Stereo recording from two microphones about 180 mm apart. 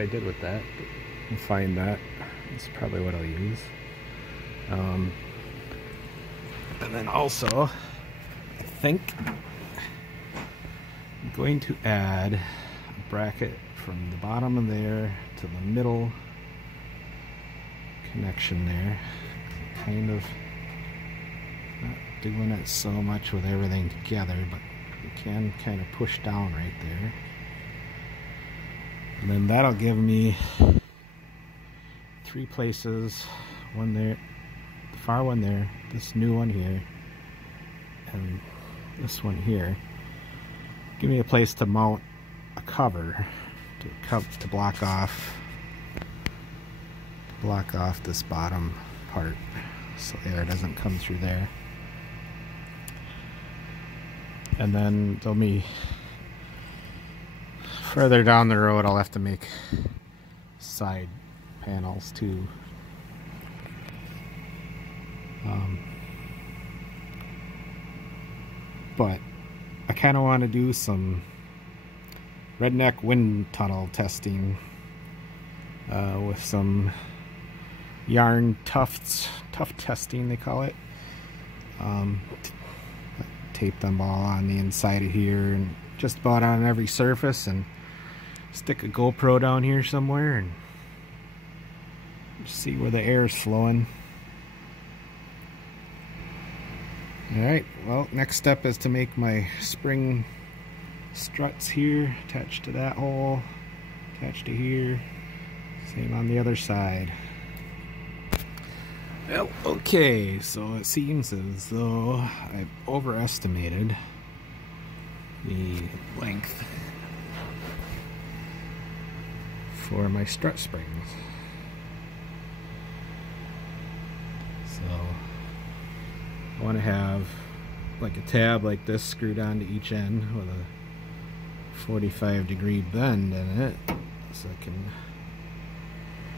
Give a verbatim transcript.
I did with that. I'll find that. That's probably what I'll use. Um, and then also, I think I'm going to add a bracket from the bottom of there to the middle connection there. Kind of not doing it so much with everything together, but you can kind of push down right there. And then that'll give me three places, one there, the far one there, this new one here, and this one here. Give me a place to mount a cover to, co to block off block off this bottom part so air doesn't come through there. And then there'll be further down the road I'll have to make side panels too. Um, but I kind of want to do some redneck wind tunnel testing uh, with some yarn tufts, tuft testing they call it. Um, tape them all on the inside of here and just about on every surface, and stick a GoPro down here somewhere and see where the air is flowing. Alright, well, next step is to make my spring struts here, attached to that hole, attached to here, same on the other side. Well, okay, so it seems as though I've overestimated the length for my strut springs. So I want to have like a tab like this screwed onto each end with a forty-five degree bend in it, so I can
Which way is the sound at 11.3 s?
20° left (ahead or behind).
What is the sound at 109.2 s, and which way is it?
Speech, 10° left (ahead or behind).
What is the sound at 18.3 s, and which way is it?
Speech, 20° left (ahead or behind).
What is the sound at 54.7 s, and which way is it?
Speech, 25° left (ahead or behind).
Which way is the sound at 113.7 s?
40° left (ahead or behind).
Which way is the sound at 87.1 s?
20° left (ahead or behind).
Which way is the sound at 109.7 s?
25° left (ahead or behind).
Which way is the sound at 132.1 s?
35° left (ahead or behind).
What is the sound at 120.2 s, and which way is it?
Speech, 50° left (ahead or behind).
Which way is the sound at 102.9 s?
20° left (ahead or behind).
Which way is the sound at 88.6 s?
30° left (ahead or behind).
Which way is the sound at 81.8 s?
25° left (ahead or behind).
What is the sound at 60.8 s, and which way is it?
Speech, 20° left (ahead or behind).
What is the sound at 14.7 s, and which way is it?
Speech, 15° left (ahead or behind).